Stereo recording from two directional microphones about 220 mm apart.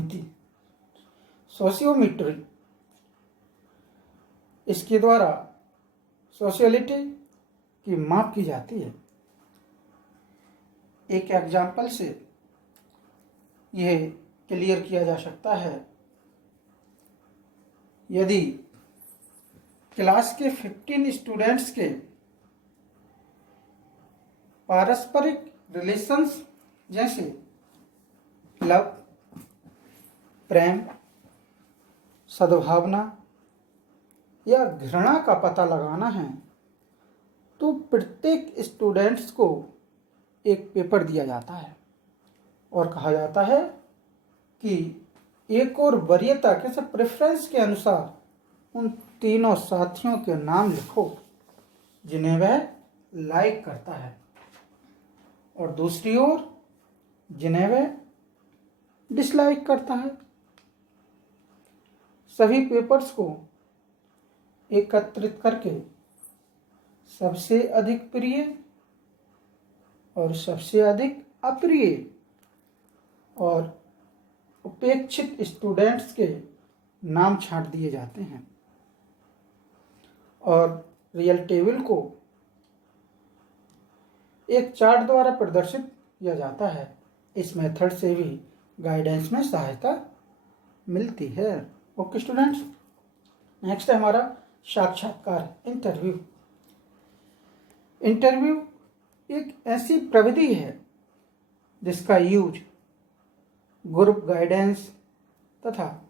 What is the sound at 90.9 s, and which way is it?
A woman's voice, 15° right (ahead or behind).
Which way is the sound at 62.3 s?
10° right (ahead or behind).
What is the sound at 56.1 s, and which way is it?
Speech, 40° right (ahead or behind).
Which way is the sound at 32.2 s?
25° right (ahead or behind).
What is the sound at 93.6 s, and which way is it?
Speech, 25° right (ahead or behind).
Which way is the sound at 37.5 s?
30° right (ahead or behind).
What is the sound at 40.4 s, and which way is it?
A woman's voice, 20° right (ahead or behind).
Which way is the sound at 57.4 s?
30° right (ahead or behind).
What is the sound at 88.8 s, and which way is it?
Speech, 30° right (ahead or behind).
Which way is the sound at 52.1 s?
35° right (ahead or behind).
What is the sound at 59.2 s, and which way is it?
A woman's voice, 10° right (ahead or behind).